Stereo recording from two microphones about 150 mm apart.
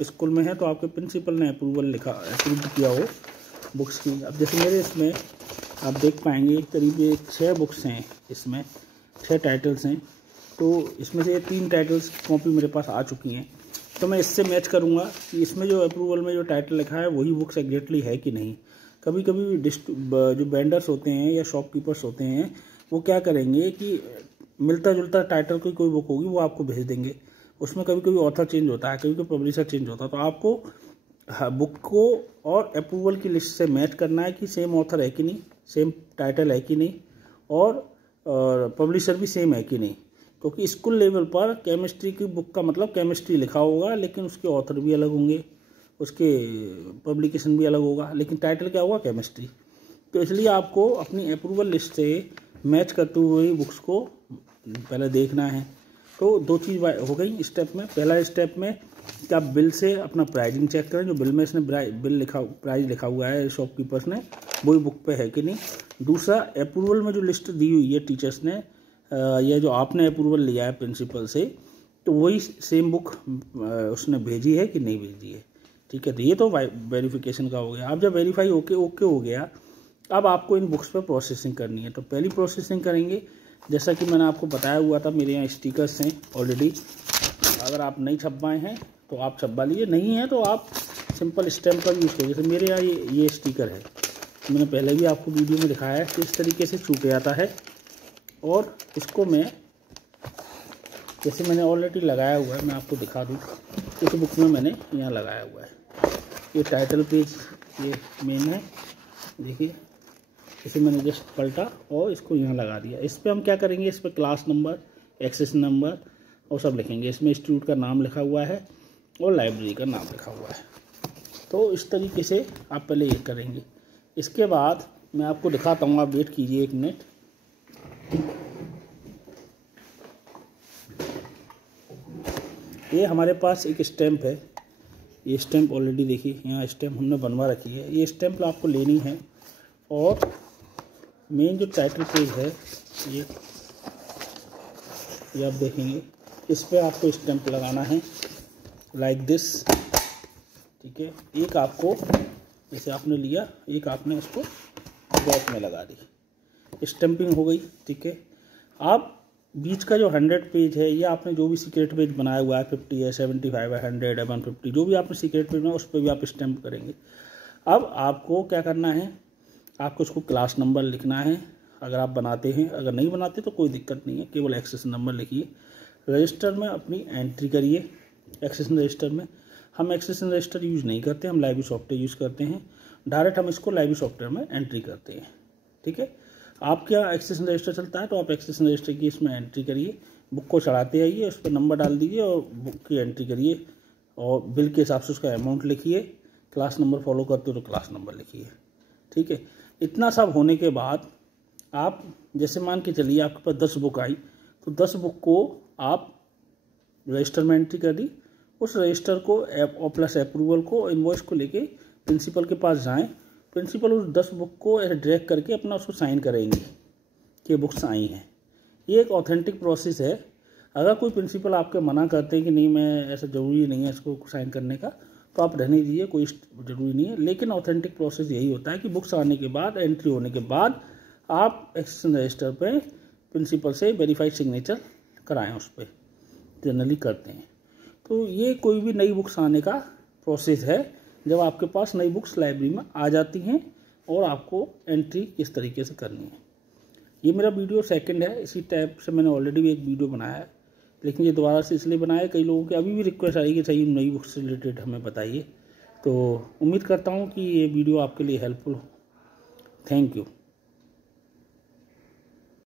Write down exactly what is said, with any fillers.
School में है तो आपके प्रिंसिपल ने अप्रूवल लिखा अप्रूव किया हो बुक्स की। अब जैसे मेरे इसमें आप देख पाएंगे करीब ये छः बुक्स हैं, इसमें छः टाइटल्स हैं, तो इसमें से ये तीन टाइटल्स कॉपी मेरे पास आ चुकी हैं। तो मैं इससे मैच करूँगा कि इसमें जो अप्रूवल में जो टाइटल लिखा है वही बुक्स एग्जैक्टली है कि नहीं। कभी कभी जो वेंडर्स होते हैं या शॉपकीपर्स होते हैं वो क्या करेंगे कि मिलता जुलता टाइटल की कोई बुक होगी वो आपको भेज देंगे, उसमें कभी कभी ऑथर चेंज होता है, कभी कभी पब्लिशर चेंज होता है, तो आपको बुक को और अप्रूवल की लिस्ट से मैच करना है कि सेम ऑथर है कि नहीं, सेम टाइटल है कि नहीं, और पब्लिशर भी सेम है कि नहीं। क्योंकि स्कूल लेवल पर केमिस्ट्री की बुक का मतलब केमिस्ट्री लिखा होगा लेकिन उसके ऑथर भी अलग होंगे, उसके पब्लिकेशन भी अलग होगा, लेकिन टाइटल क्या होगा, केमिस्ट्री। तो इसलिए आपको अपनी अप्रूवल लिस्ट से मैच करते हुए बुक्स को पहले देखना है। तो दो चीज़ हो गई स्टेप में। पहला स्टेप में कि आप बिल से अपना प्राइजिंग चेक करें, जो बिल में इसने बिल लिखा प्राइस लिखा हुआ है शॉपकीपर्स ने वही बुक पे है कि नहीं। दूसरा, अप्रूवल में जो लिस्ट दी हुई है टीचर्स ने या जो आपने अप्रूवल लिया है प्रिंसिपल से, तो वही सेम बुक उसने भेजी है कि नहीं भेजी है। ठीक है, तो ये तो वेरिफिकेशन का हो गया। अब जब वेरीफाई ओके ओके हो गया, अब आपको इन बुक्स पर प्रोसेसिंग करनी है। तो पहली प्रोसेसिंग करेंगे, जैसा कि मैंने आपको बताया हुआ था, मेरे यहाँ स्टिकर्स हैं ऑलरेडी। अगर आप नहीं छपवाए हैं तो आप छपवा लीजिए, नहीं है तो आप सिंपल स्टैम्प का यूज़ करिए। जैसे मेरे यहाँ ये ये स्टिकर है, मैंने पहले भी आपको वीडियो में दिखाया है किस तरीके से छूट जाता है, और इसको मैं जैसे मैंने ऑलरेडी लगाया हुआ है, मैं आपको दिखा दूँ। इस बुक में मैंने यहाँ लगाया हुआ है, ये टाइटल पेज ये मेन है, देखिए इसे मैंने जस्ट पलटा और इसको यहाँ लगा दिया। इस पर हम क्या करेंगे, इस पर क्लास नंबर, एक्सेस नंबर और सब लिखेंगे। इसमें इंस्टीट्यूट का नाम लिखा हुआ है और लाइब्रेरी का नाम लिखा हुआ है। तो इस तरीके से आप पहले ये करेंगे। इसके बाद मैं आपको दिखाता हूँ, आप वेट कीजिए एक मिनट। ये हमारे पास एक स्टैम्प है, ये स्टैम्प ऑलरेडी देखिए यहाँ स्टैम्प हमने बनवा रखी है। ये स्टैम्प आपको लेनी है, और मेन जो टाइटल पेज है ये ये आप देखेंगे, इस पे आपको स्टैम्प लगाना है लाइक दिस। ठीक है, एक आपको जैसे आपने लिया, एक आपने इसको बैक में लगा दी, स्टैम्पिंग हो गई। ठीक है, आप बीच का जो हंड्रेड पेज है, ये आपने जो भी सीक्रेट पेज बनाया हुआ है, फिफ्टी है, सेवेंटी फाइव है, हंड्रेड है, वन फिफ्टी, जो भी आपने सीक्रेट पेज बनाया उस पर भी आप स्टैम्प करेंगे। अब आपको क्या करना है, आपको उसको क्लास नंबर लिखना है अगर आप बनाते हैं, अगर नहीं बनाते तो कोई दिक्कत नहीं है, केवल एक्सेस नंबर लिखिए। रजिस्टर में अपनी एंट्री करिए, एक्सेस रजिस्टर में। हम एक्सेस रजिस्टर यूज़ नहीं करते, हम लाइब्रेरी सॉफ्टवेयर यूज़ करते हैं, डायरेक्ट हम इसको लाइब्रेरी सॉफ्टवेयर में एंट्री करते हैं। ठीक है, आप क्या एक्सेस रजिस्टर चलता है तो आप एक्सेस रजिस्टर की इसमें एंट्री करिए, बुक को चढ़ाते आइए, उस पर नंबर डाल दीजिए और बुक की एंट्री करिए, और बिल के हिसाब से उसका अमाउंट लिखिए। क्लास नंबर फॉलो करते हो तो क्लास नंबर लिखिए। ठीक है, इतना सब होने के बाद आप जैसे मान के चलिए आपके पास दस बुक आई, तो दस बुक को आप रजिस्टर में एंट्री कर दी, उस रजिस्टर को और प्लस अप्रूवल को इनवॉइस को लेके प्रिंसिपल के पास जाएं। प्रिंसिपल उस दस बुक को ऐसे ड्रैग करके अपना उसको साइन करेंगे कि बुक्स आई हैं। ये एक ऑथेंटिक प्रोसेस है। अगर कोई प्रिंसिपल आपके मना करते हैं कि नहीं मैं ऐसा ज़रूरी नहीं है इसको साइन करने का, तो आप रहने दीजिए, कोई ज़रूरी नहीं है। लेकिन ऑथेंटिक प्रोसेस यही होता है कि बुक्स आने के बाद, एंट्री होने के बाद आप एक्सेस रजिस्टर पे प्रिंसिपल से वेरीफाइड सिग्नेचर कराएं, उस पर जनरली करते हैं। तो ये कोई भी नई बुक्स आने का प्रोसेस है, जब आपके पास नई बुक्स लाइब्रेरी में आ जाती हैं और आपको एंट्री किस तरीके से करनी है। ये मेरा वीडियो सेकंड है, इसी टाइप से मैंने ऑलरेडी भी एक वीडियो बनाया है, लेकिन ये दोबारा से इसलिए बनाया, कई लोगों की अभी भी रिक्वेस्ट आई कि चाहिए नई बुक्स से रिलेटेड हमें बताइए। तो उम्मीद करता हूँ कि ये वीडियो आपके लिए हेल्पफुल हो। Thank you.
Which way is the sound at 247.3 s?
20° left (ahead or behind).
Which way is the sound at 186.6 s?
20° left (ahead or behind).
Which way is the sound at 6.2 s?
20° left (ahead or behind).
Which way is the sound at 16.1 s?
20° left (ahead or behind).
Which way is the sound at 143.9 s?
5° right (ahead or behind).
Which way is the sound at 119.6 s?
15° left (ahead or behind).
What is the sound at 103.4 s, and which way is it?
Speech, centre (ahead or behind).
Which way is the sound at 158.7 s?
15° left (ahead or behind).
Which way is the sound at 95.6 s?
20° left (ahead or behind).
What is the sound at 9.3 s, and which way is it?
Speech, 25° left (ahead or behind).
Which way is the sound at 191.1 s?
15° left (ahead or behind).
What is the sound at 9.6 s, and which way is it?
Speech, 15° left (ahead or behind).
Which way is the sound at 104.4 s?
15° left (ahead or behind).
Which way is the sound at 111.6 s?
15° left (ahead or behind).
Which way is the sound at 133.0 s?
20° left (ahead or behind).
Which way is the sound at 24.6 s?
15° left (ahead or behind).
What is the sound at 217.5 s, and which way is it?
Speech, 15° left (ahead or behind).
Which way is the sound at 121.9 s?
15° left (ahead or behind).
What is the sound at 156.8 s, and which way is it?
Speech, 15° left (ahead or behind).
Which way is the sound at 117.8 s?
15° left (ahead or behind).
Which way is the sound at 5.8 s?
Centre (ahead or behind).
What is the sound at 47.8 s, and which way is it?
Speech, 15° left (ahead or behind).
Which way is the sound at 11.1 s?
20° left (ahead or behind).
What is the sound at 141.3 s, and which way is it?
Speech, 15° left (ahead or behind).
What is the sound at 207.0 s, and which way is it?
A man's voice, 15° left (ahead or behind).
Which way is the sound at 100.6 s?
25° left (ahead or behind).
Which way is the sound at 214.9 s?
15° left (ahead or behind).